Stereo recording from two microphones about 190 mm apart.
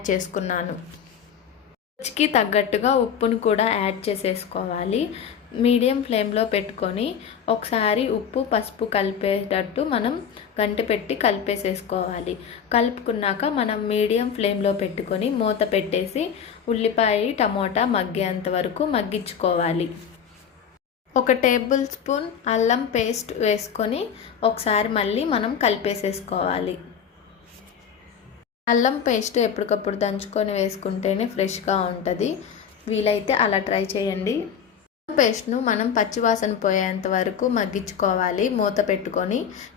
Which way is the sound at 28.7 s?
40° left (ahead or behind).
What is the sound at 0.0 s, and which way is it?
A woman's voice, 40° left (ahead or behind).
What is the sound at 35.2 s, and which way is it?
A woman's voice, 40° left (ahead or behind).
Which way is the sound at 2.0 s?
35° left (ahead or behind).